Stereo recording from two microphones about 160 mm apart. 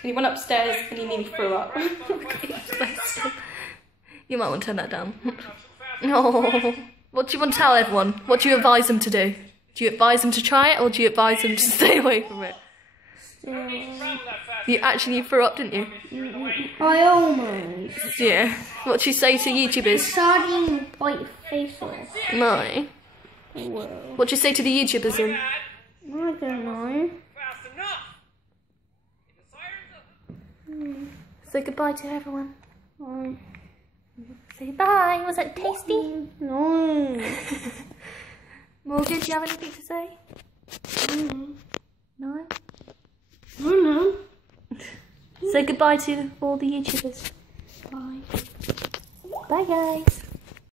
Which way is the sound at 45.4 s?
5° right (ahead or behind).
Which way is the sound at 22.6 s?
5° right (ahead or behind).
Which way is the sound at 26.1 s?
15° left (ahead or behind).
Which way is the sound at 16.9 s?
30° right (ahead or behind).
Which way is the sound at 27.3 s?
60° left (ahead or behind).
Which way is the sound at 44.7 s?
Centre (ahead or behind).